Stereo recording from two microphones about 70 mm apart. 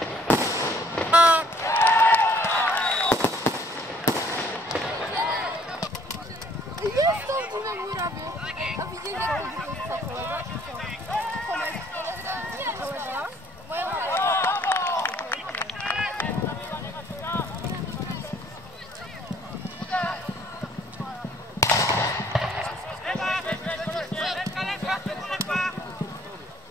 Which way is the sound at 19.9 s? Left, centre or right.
Centre.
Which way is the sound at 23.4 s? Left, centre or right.
Centre.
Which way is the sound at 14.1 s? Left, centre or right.
Left.